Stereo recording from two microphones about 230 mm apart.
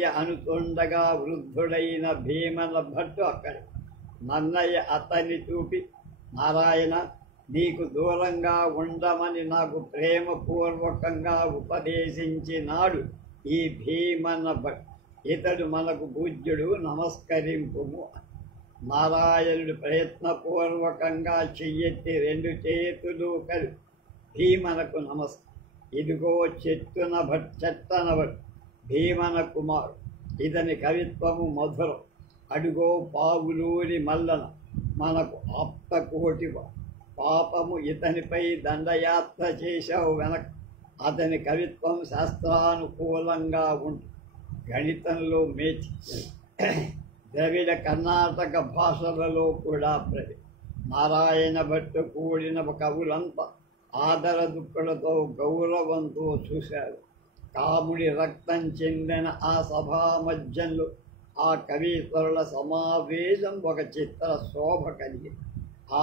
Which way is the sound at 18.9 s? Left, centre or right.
Right.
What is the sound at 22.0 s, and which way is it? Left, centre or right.
A man's voice, right.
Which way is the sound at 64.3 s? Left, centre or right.
Right.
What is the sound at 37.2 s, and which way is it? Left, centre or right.
A man's voice, right.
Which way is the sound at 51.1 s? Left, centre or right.
Right.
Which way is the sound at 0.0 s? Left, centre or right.
Right.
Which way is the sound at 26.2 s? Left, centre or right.
Right.